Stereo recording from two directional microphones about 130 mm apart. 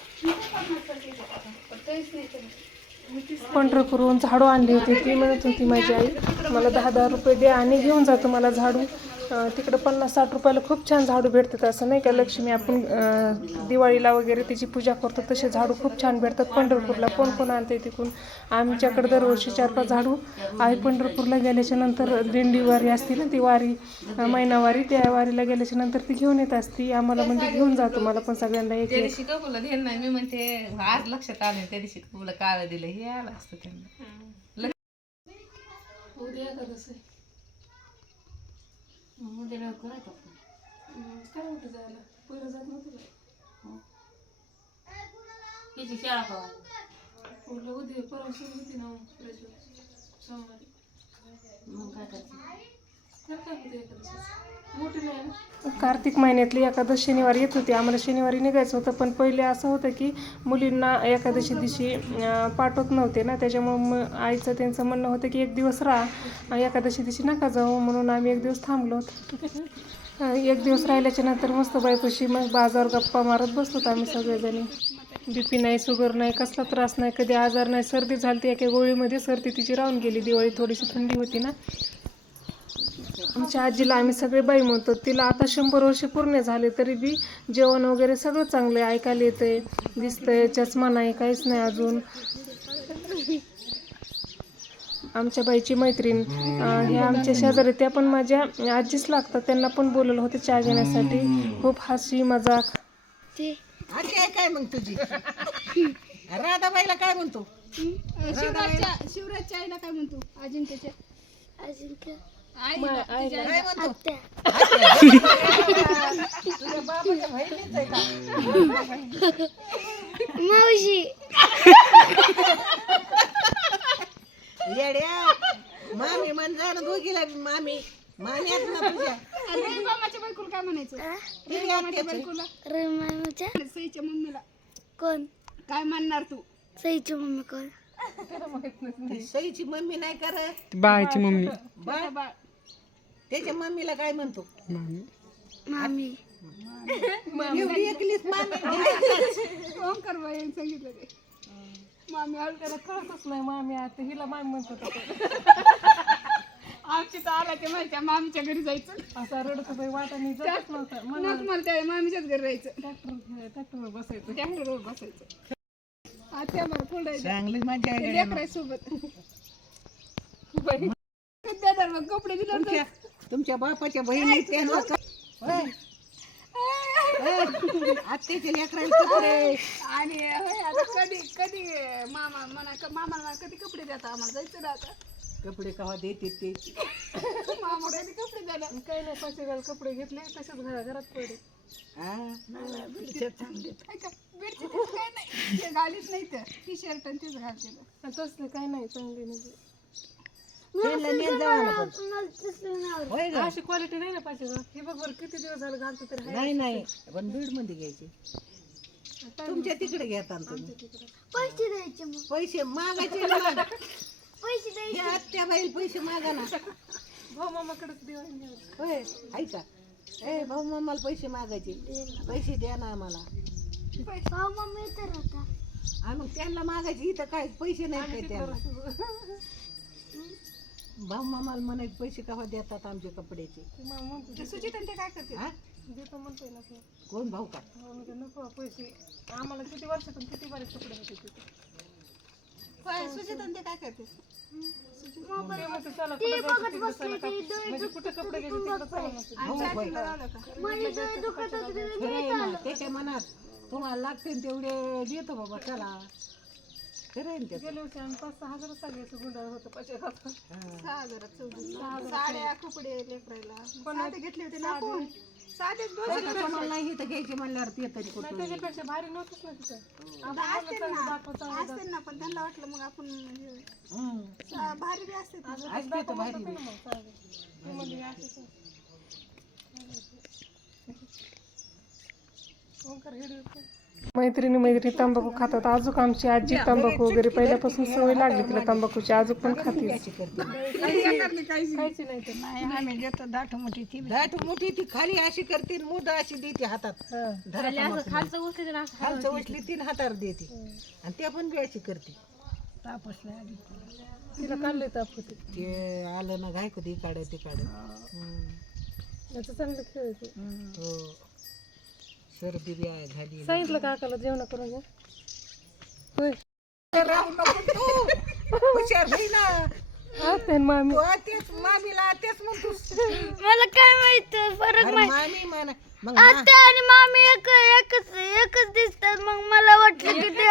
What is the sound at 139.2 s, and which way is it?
A woman's voice, 30° right (ahead or behind).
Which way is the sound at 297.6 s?
25° right (ahead or behind).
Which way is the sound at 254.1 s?
10° right (ahead or behind).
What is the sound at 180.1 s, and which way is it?
Speech, 50° right (ahead or behind).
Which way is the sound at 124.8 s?
30° right (ahead or behind).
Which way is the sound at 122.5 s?
15° right (ahead or behind).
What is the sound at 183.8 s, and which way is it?
Speech, 5° right (ahead or behind).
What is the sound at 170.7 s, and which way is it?
Speech, 25° left (ahead or behind).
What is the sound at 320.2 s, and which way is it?
Speech, 20° left (ahead or behind).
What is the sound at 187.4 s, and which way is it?
Speech, 30° right (ahead or behind).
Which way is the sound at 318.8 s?
75° right (ahead or behind).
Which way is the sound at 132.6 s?
40° right (ahead or behind).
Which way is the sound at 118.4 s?
50° right (ahead or behind).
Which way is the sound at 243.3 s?
30° right (ahead or behind).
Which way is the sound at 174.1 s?
30° right (ahead or behind).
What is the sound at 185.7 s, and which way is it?
Speech, 10° right (ahead or behind).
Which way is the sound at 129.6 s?
15° right (ahead or behind).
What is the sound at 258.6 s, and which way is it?
Speech, centre (ahead or behind).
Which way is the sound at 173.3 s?
45° right (ahead or behind).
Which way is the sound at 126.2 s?
40° right (ahead or behind).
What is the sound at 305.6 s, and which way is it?
Speech, 35° right (ahead or behind).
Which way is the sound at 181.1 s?
30° right (ahead or behind).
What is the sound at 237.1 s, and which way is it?
Speech, 5° right (ahead or behind).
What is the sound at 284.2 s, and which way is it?
A woman's voice, centre (ahead or behind).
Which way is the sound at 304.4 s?
30° left (ahead or behind).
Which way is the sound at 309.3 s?
35° left (ahead or behind).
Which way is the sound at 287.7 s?
35° right (ahead or behind).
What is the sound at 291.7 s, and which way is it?
Speech, 20° left (ahead or behind).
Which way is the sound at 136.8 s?
35° right (ahead or behind).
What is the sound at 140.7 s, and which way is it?
Speech, 20° left (ahead or behind).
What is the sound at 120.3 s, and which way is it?
A child's voice, 90° right.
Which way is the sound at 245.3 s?
Centre (ahead or behind).